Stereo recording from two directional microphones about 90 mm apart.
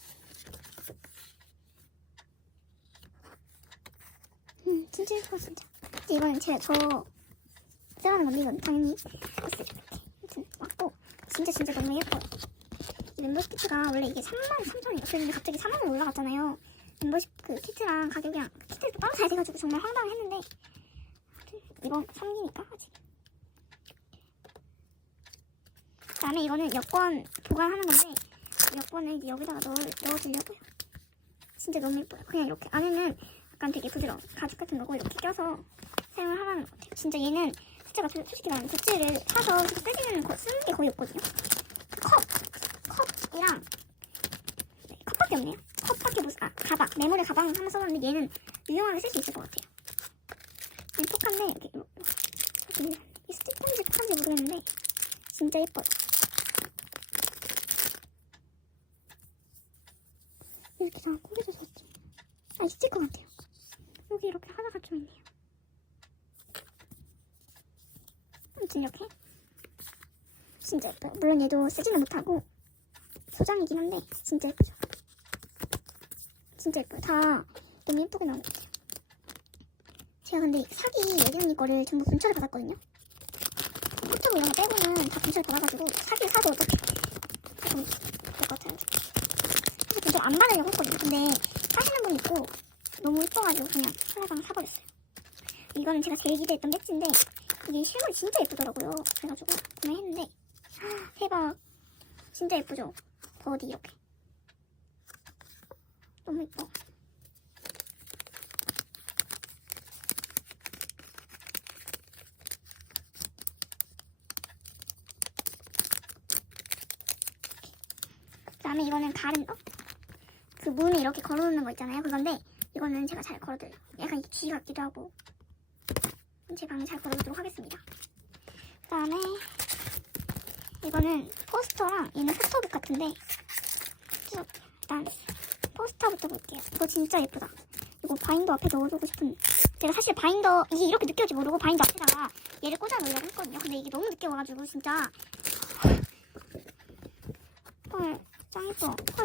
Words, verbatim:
음, 진짜 예뻐 진짜. 이번엔 제가 저 싫어하는 건데 이건 당연히 있을 것 같아. 아무튼 맞고 진짜 진짜 너무 예뻐요. 이 멤버십 키트가 원래 이게 삼만 삼천이에요. 근데 갑자기 사만 원 올라갔잖아요. 멤버십 그 키트랑 가격이랑 그 키트를 또 따로 사야 돼가지고 정말 황당했는데 이번 삼 기니까 아직. 그 다음에 이거는 여권 보관하는 건데 여권을 이제 여기다가 넣어, 넣어주려고요. 진짜 너무 예뻐요. 그냥 이렇게 안에는 약간 되게 부드러운 가죽 같은 거고 이렇게 껴서 사용을 하라는 것 같아요. 진짜 얘는 숫자가 솔직히 말하면 굿즈를 사서 쓰지는 거, 쓰는 게 거의 없거든요. 컵! 컵이랑 네, 컵밖에 없네요. 컵밖에 못, 아 가방, 메모리 가방 한번 써봤는데 얘는 유용하게 쓸 수 있을 것 같아요. 얘는 톡한데 여기 이렇게 이 스티커인지 톡한지 모르겠는데 진짜 예뻐요. 이렇게 다 꾸겨져서 있지. 아, 이 스티커 같아요. 여기 이렇게 하나가 좀 있네요. 아무튼 이렇게 진짜 예뻐요. 물론 얘도 쓰지는 못하고 소장이긴 한데 진짜 예쁘죠. 진짜 예뻐요. 다 너무 예쁘게 나온 것 같아요. 제가 근데 사기 예지 언니 거를 전부 분철을 받았거든요. 포토 이런 거 빼고는 다 분철 받아가지고 사기를 사도 어차피 조금 될 것 같아요. 그래서 계속 안 받으려고 했거든요. 근데 사시는 분 있고 너무 예뻐가지고 그냥 하나당 사버렸어요. 이거는 제가 제일 기대했던 배지인데 이게 실물이 진짜 예쁘더라고요. 그래가지고 구매했는데 하, 대박. 진짜 예쁘죠? 버디 이렇게 너무 예뻐. 그 다음에 이거는 가른 거? 그 문에 이렇게 걸어놓는 거 있잖아요. 그건데 이거는 제가 잘 걸어둬요. 약간 이게 쥐 같기도 하고 제 방에 잘 걸어두도록 하겠습니다. 그 다음에 이거는 포스터랑 얘는 포토북 같은데 쭉 일단 포스터부터 볼게요. 이거 진짜 예쁘다. 이거 바인더 앞에 넣어두고 싶은 제가 사실 바인더 이게 이렇게 늦게 올지 모르고 바인더 앞에다가 얘를 꽂아 놓으려고 했거든요. 근데 이게 너무 늦게 와가지고 진짜 헐 짱 예뻐. 헐.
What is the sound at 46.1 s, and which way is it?
Speech, 25° left (ahead or behind).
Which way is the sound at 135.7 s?
20° left (ahead or behind).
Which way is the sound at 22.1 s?
20° left (ahead or behind).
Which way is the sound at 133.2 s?
40° right (ahead or behind).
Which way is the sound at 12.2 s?
60° left (ahead or behind).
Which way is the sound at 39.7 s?
25° left (ahead or behind).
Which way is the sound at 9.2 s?
Centre (ahead or behind).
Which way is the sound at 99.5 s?
5° left (ahead or behind).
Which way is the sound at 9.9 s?
25° left (ahead or behind).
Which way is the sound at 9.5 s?
25° left (ahead or behind).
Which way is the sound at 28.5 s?
35° left (ahead or behind).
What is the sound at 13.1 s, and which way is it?
Speech, 35° left (ahead or behind).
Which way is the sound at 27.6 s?
20° left (ahead or behind).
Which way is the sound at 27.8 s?
35° left (ahead or behind).